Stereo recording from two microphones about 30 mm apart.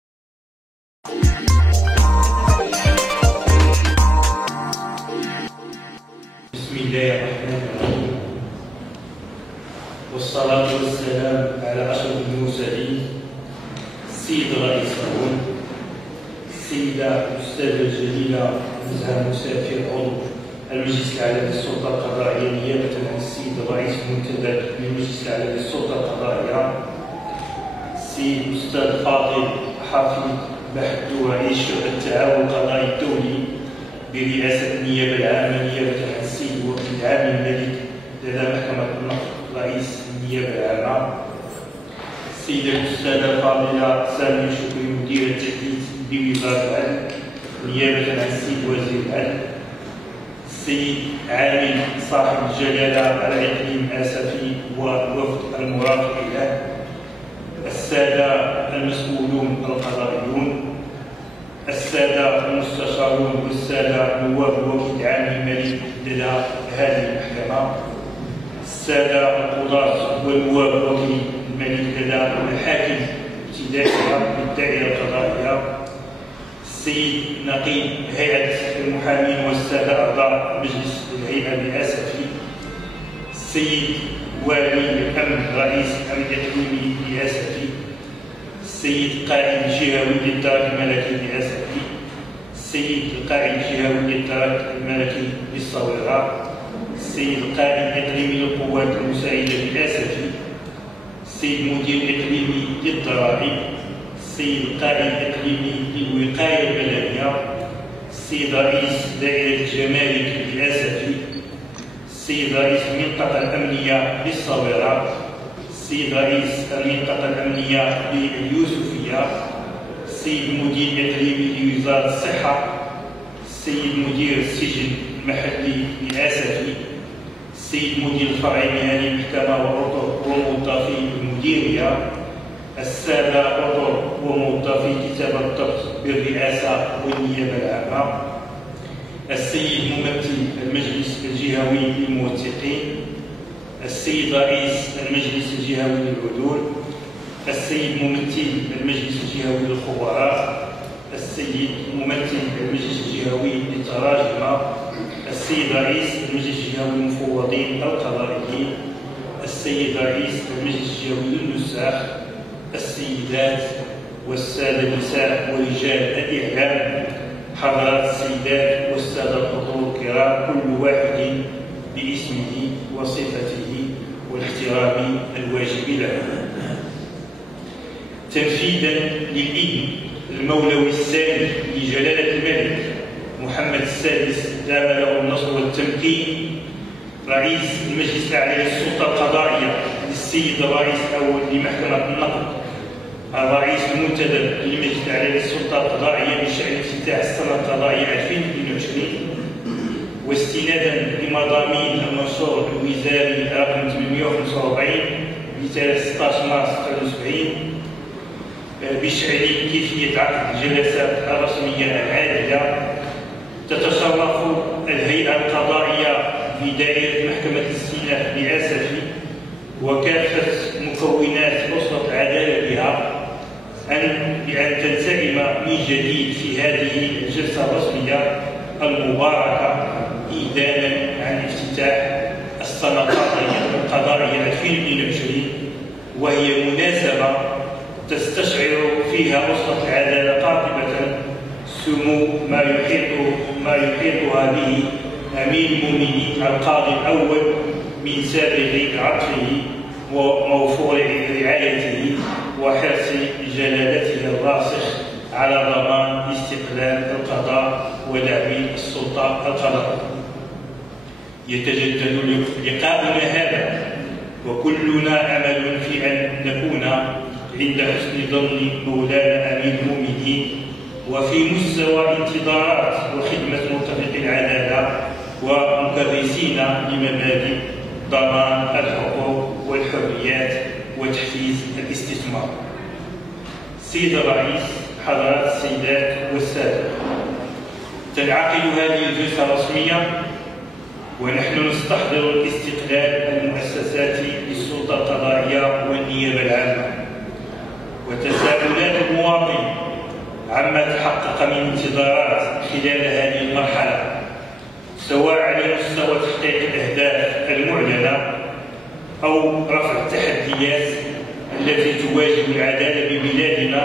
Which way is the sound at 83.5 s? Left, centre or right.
Centre.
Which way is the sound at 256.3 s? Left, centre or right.
Centre.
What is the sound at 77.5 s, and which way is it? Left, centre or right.
A man's voice, centre.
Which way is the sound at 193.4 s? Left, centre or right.
Centre.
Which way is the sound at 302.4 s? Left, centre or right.
Right.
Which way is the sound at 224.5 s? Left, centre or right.
Centre.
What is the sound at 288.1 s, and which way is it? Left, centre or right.
A man's voice, centre.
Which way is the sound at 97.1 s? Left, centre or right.
Centre.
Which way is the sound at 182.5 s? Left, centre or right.
Centre.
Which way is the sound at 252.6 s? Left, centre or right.
Centre.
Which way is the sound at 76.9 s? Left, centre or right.
Right.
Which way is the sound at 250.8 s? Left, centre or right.
Centre.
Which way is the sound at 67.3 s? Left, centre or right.
Centre.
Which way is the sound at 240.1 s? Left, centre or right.
Centre.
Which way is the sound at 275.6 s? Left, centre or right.
Centre.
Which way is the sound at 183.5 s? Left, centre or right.
Centre.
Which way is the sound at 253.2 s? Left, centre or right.
Centre.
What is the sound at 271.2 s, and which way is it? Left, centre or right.
A man's voice, centre.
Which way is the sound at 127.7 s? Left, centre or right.
Centre.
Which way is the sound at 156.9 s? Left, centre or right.
Centre.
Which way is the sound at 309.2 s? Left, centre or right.
Centre.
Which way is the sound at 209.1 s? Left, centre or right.
Centre.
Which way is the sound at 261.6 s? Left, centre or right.
Centre.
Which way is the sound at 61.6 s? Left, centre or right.
Centre.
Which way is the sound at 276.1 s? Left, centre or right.
Centre.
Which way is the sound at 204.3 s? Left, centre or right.
Centre.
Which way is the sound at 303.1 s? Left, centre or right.
Centre.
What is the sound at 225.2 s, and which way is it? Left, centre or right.
A man's voice, centre.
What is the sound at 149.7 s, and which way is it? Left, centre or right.
A man's voice, centre.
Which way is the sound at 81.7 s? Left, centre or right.
Centre.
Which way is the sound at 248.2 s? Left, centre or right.
Centre.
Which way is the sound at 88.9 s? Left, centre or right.
Centre.